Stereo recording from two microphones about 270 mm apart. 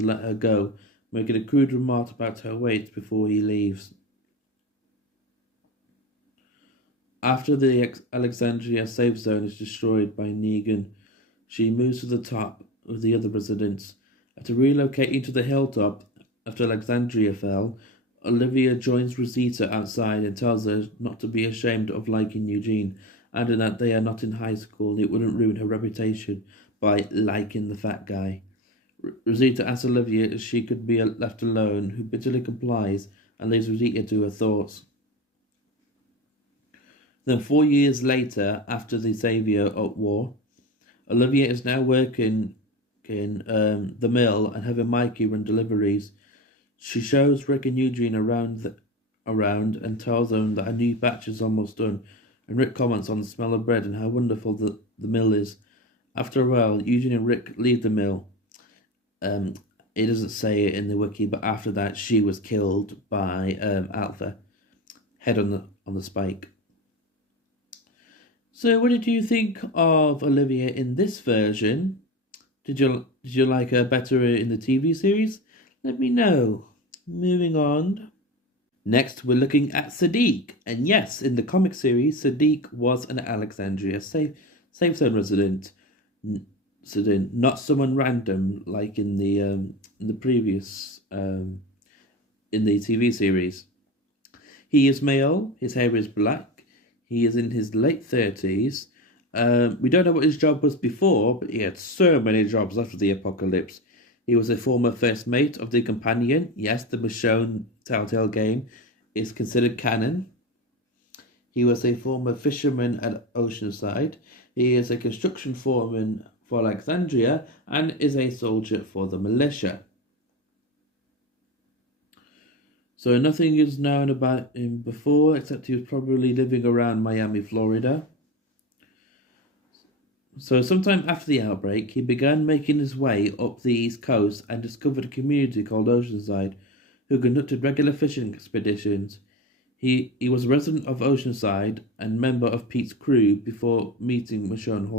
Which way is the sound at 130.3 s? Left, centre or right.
Left.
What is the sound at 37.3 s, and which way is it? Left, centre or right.
Speech, left.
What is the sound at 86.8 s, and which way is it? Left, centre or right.
Speech, left.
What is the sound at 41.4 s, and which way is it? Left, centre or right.
Speech, left.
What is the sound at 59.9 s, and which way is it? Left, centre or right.
Speech, left.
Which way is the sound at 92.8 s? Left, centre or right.
Left.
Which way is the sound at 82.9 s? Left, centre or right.
Left.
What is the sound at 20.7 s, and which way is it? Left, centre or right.
Speech, left.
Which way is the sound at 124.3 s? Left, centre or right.
Left.